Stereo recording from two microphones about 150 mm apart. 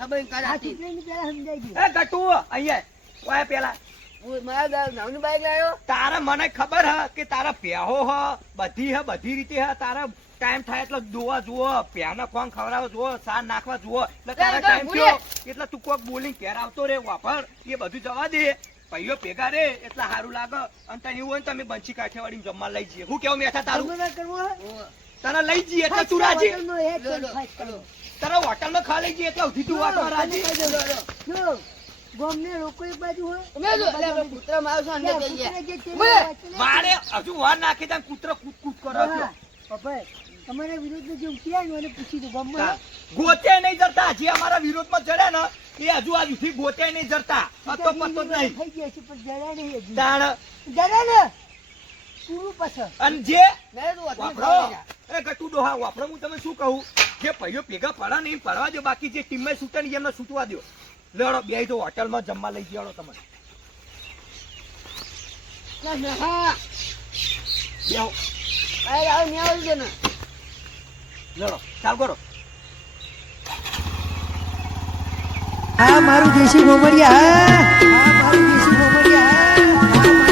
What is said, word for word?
ખબર કરાતી પેલા સમજાઈ ગયું. એ ગટુ અહીંયા ઓય પેલા મારા નાનું બાઈક લાવ્યો. તારા મને ખબર હ કે તારા પ્યાહો હ બધી હ બધી રીતે હ. તારા ટાઈમ થાય એટલે જોવા જુઓ પ્યાના કોણ ખવડાવો જુઓ સાર નાખવા જુઓ એટલે તારા ટાઈમ થયો એટલે તું કોક બોલિંગ ઘેર આવતો રે વાપર એ બધું જવા દે. ભાઈઓ ભેગા રે એટલે સારું લાગે. અને તને એવું હોય ને તમે બંછી કાઠિયાવાડી જમવા લઈ જઈએ. હું કેવું મેઠા તારું તને લઈ જઈએ એટલે તું રાજી. તારા હોટલ માં ખા લઈ જઈએ એટલે ઉધી તું વાટવા રાજી. ગોમને લોકો એક બાજુ હોય કૂતરા મારો મારે હજુ વાર નાખી દે કૂતરો કૂદ કૂદ કરો છો. તમારા વિરોધમાં જે ઉતર્યા ને એને પૂછી દો ગામમાં ગોતે નહીં જરતા. જે અમારા વિરોધમાં ચડ્યા ને એ હજુ આ સુધી ગોતે નહીં જરતા. તો પતો નહીં થઈ ગયા છે પણ જરા નહીં દાણ જરા ને પૂરું પાછળ. અને જે વાપરો એ ગટુ ડોહા વાપરો હું તમે શું કહું જે ભાઈઓ ભેગા પડ્યા ને એમ પડવા દો. બાકી જે ટીમમાં છૂટે ને એમને છૂટવા દો. લેડો બે તો હોટલમાં જમવા લઈ જવાનો તમે. લેડો ચાલ કરો. હા મારું દેશી ગોમડિયા. હા મારું દેશી ગોમડિયા.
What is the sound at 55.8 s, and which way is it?
Speech, centre (ahead or behind).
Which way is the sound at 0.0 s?
10° right (ahead or behind).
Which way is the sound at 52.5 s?
25° left (ahead or behind).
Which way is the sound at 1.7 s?
15° left (ahead or behind).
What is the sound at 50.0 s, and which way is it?
Speech, 25° left (ahead or behind).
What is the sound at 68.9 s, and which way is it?
Speech, 20° left (ahead or behind).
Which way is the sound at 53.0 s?
45° left (ahead or behind).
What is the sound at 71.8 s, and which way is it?
Speech, 10° left (ahead or behind).